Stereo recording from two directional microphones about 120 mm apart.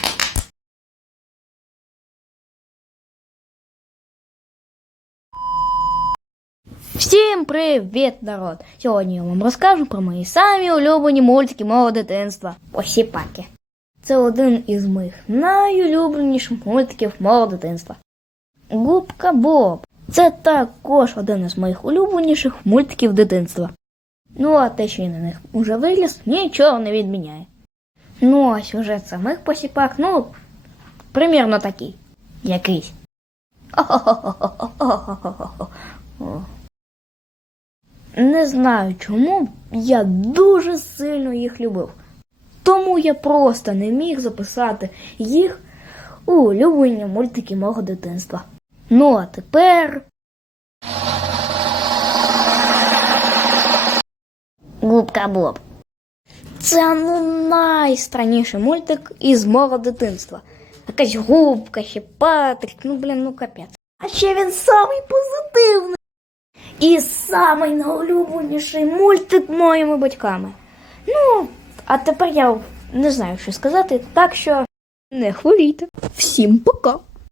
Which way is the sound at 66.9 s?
15° right (ahead or behind).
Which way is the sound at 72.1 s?
15° right (ahead or behind).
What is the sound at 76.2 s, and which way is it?
Speech, 25° left (ahead or behind).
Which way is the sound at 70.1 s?
10° right (ahead or behind).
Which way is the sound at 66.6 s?
5° right (ahead or behind).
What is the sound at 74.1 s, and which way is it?
A child's voice, 15° right (ahead or behind).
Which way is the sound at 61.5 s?
5° left (ahead or behind).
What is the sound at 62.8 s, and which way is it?
Speech, 25° left (ahead or behind).